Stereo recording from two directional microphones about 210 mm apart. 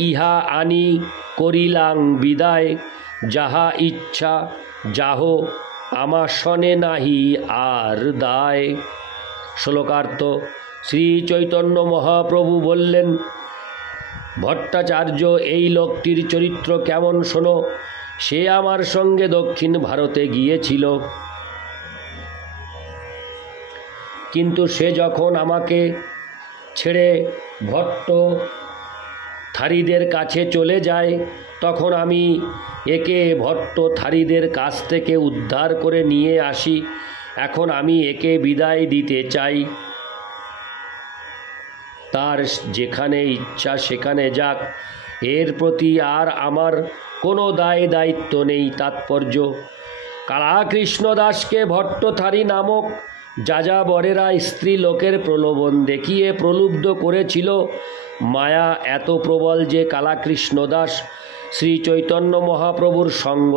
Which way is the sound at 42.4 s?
50° right (ahead or behind).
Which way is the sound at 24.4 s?
50° right (ahead or behind).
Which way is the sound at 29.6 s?
55° right (ahead or behind).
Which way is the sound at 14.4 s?
50° right (ahead or behind).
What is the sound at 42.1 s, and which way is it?
Speech, 55° right (ahead or behind).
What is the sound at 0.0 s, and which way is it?
A man's voice, 55° right (ahead or behind).